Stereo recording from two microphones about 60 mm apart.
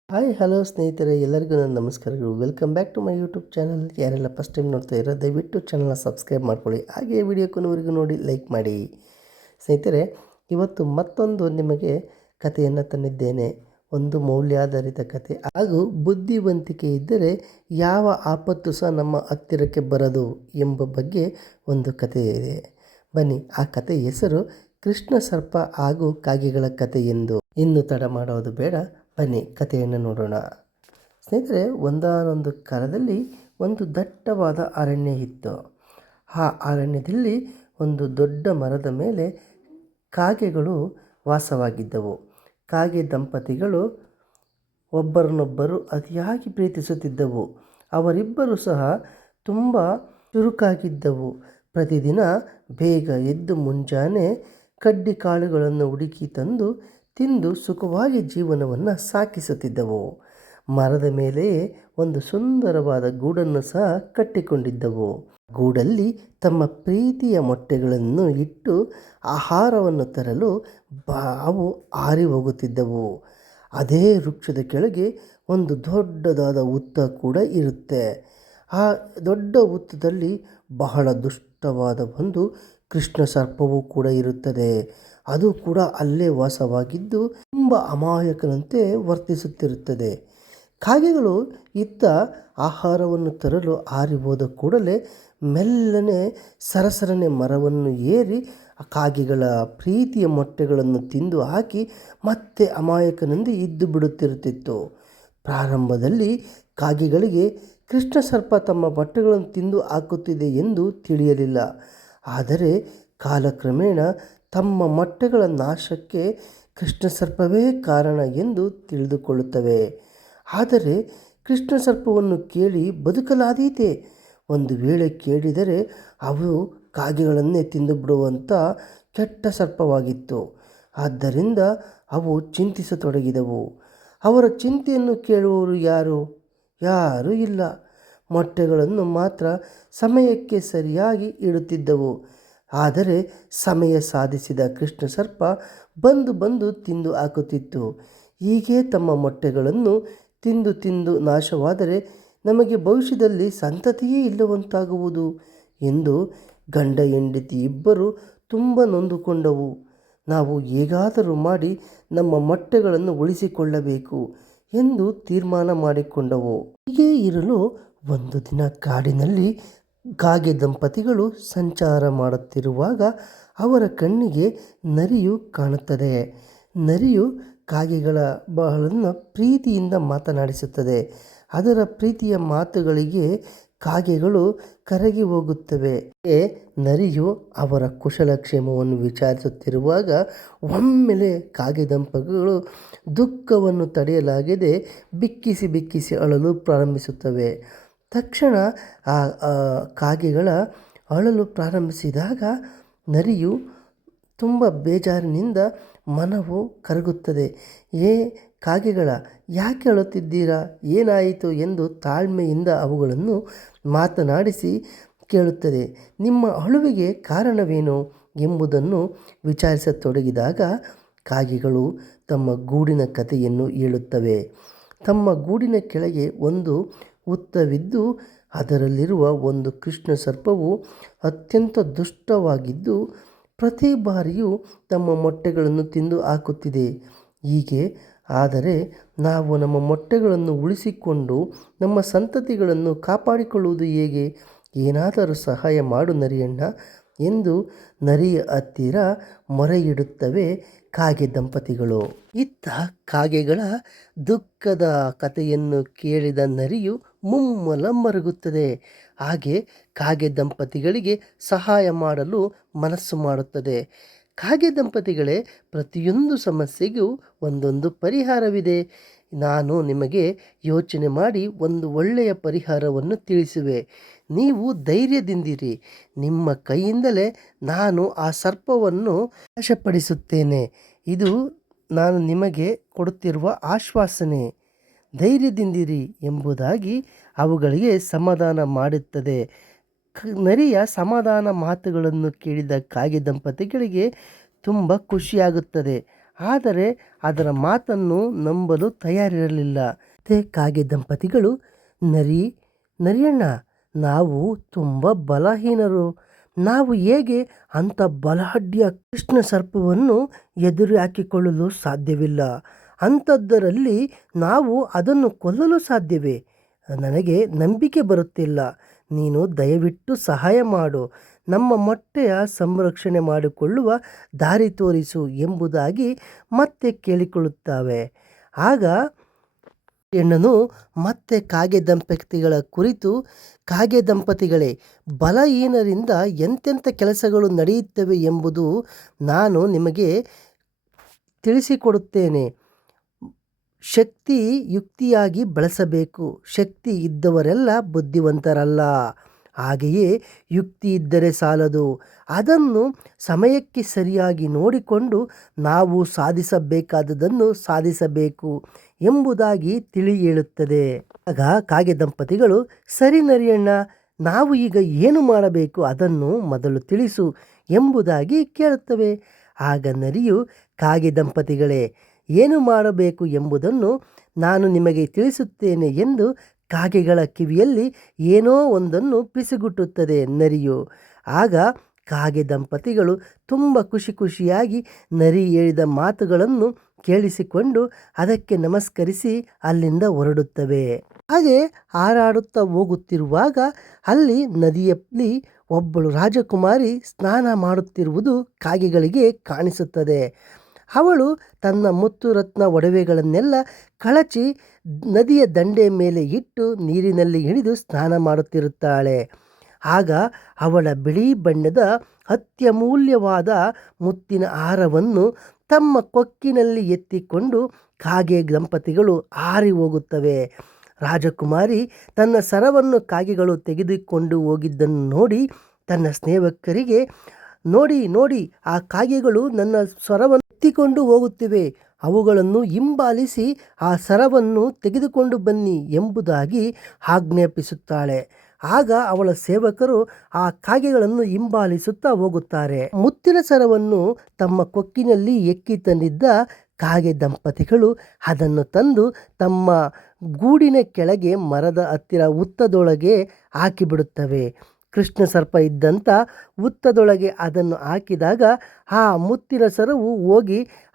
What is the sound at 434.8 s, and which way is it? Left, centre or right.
A woman's voice, right.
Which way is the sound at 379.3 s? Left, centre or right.
Right.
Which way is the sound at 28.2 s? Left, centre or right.
Right.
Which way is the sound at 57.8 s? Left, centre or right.
Right.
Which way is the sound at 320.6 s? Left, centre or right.
Centre.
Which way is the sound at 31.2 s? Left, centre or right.
Right.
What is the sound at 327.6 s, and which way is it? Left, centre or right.
Speech, right.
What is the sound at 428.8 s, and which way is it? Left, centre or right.
Speech, right.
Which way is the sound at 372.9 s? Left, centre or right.
Right.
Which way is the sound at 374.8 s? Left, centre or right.
Right.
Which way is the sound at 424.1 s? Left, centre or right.
Centre.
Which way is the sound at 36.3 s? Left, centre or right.
Right.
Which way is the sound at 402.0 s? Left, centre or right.
Right.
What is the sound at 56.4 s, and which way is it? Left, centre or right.
A woman's voice, right.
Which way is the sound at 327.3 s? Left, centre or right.
Right.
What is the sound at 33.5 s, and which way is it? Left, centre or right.
Speech, right.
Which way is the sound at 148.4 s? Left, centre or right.
Right.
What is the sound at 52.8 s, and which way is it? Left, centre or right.
A woman's voice, right.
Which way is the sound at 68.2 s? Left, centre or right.
Right.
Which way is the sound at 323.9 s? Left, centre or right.
Right.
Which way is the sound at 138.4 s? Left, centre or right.
Right.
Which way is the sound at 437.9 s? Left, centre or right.
Right.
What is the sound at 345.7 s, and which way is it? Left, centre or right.
Speech, right.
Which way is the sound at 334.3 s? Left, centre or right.
Right.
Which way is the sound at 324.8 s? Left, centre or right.
Right.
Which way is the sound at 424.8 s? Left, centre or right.
Centre.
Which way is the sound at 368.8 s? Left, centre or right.
Right.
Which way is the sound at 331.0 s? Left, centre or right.
Right.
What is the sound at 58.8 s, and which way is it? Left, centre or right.
A woman's voice, right.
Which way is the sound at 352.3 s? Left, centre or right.
Right.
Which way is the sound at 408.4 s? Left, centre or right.
Right.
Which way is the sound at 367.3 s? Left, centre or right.
Right.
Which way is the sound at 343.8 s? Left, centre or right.
Right.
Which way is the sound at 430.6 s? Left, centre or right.
Right.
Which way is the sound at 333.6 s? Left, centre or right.
Right.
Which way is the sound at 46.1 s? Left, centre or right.
Right.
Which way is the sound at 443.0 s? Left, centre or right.
Right.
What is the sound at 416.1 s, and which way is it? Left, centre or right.
Speech, right.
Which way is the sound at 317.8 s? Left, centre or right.
Right.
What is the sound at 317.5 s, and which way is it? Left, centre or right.
Speech, centre.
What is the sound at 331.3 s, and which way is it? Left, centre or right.
A woman's voice, right.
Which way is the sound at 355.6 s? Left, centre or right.
Right.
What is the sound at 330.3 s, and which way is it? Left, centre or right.
Speech, right.